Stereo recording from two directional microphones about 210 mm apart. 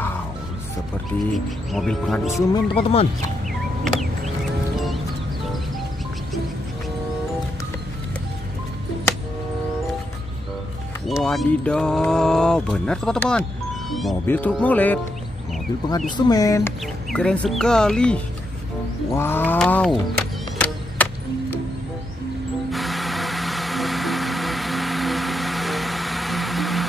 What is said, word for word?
Wow, seperti mobil pengaduk semen teman-teman. Wadidaw, benar teman-teman, mobil truk molet, mobil pengaduk semen, keren sekali. Wow.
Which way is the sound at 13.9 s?
5° left (ahead or behind).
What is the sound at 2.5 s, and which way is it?
Speech, 25° left (ahead or behind).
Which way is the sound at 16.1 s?
20° left (ahead or behind).